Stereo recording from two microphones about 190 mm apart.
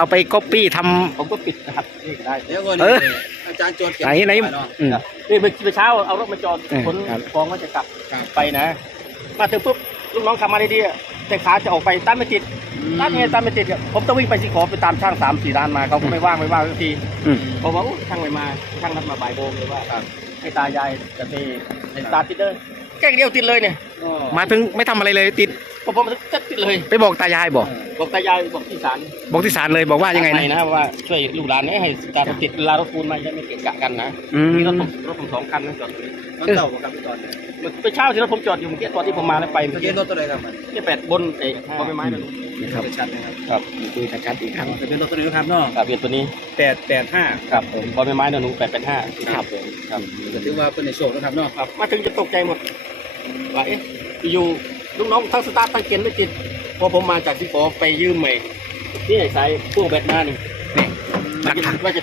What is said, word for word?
เอาไปก๊อปปี้ทำผมก็ปิดนะครับนี่ก็ได้เดี๋ยวก่อนอาจารย์จอดไหนไหนนี่เมื่อเช้าเอารถมาจอดคนฟองก็จะกลับไปนะมาถึงปุ๊บลูกน้องขับมาดีๆแต่ขาจะออกไปตั้งไม่ติดตั้งไงตั้งไม่ติดผมต้องวิ่งไปสิขอไปตามช่างสามสี่ด้านมาเขาก็ไม่ว่างไม่ว่างทุกทีเพราะว่าช่างไม่มาช่างนัดมาบ่ายโมงเลยว่าให้ตายายจะเทให้ตาติดเลยแก้เดียวติดเลยเนี่ยมาถึงไม่ทำอะไรเลยติดผมผมจะติดเลยไปบอกตายายบอกบอกตายายบอกที่ศาลบอกที่ศาลเลยบอกว่ายังไงนะว่าช่วยลูกหลานให้ตาติดลารถปูนมาจะไม่เกะกะกันนะนี่รถผมรถผมสองคันนะจอดรถเก่ากับจอดไปเช่าที่รถผมจอดอยู่เมื่อกี้ตอนที่ผมมาแล้วไปเมื่อกี้รถตัวไหนครับนี่แปดบนไอ้บนไม้ไม้นั่นครับชัดนะครับครับดูชัดอีกครั้งเป็นรถตัวนี้ครับเนาะครับเป็นตัวนี้แปดแปดห้าครับผมบนไม้ไม้นั่นหนูแปดแปดห้าครับครับถือว่าเป็นในโชว์นะครับเนาะครับมาถึงจะตกใจหมดว่าเอ๊ะอยู่ลูกน้องทั้งสตาร์ททั้งเกณฑ์ไม่ติดพอผมมาจากที่ปอไปยืมใหม่นี่สายพ่วงแบตมานี่นี่ว่าจะ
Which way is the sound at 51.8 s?
15° right (ahead or behind).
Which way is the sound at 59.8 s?
45° right (ahead or behind).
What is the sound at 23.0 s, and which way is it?
A man's voice, 15° right (ahead or behind).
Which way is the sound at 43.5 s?
40° right (ahead or behind).